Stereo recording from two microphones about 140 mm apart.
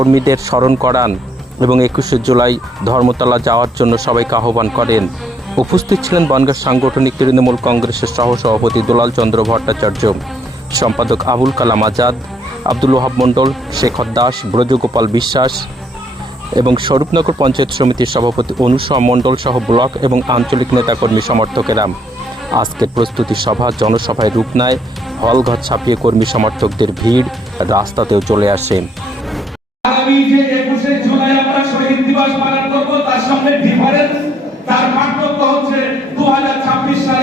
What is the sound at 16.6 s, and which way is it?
Speech, 35° right (ahead or behind).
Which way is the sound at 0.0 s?
25° right (ahead or behind).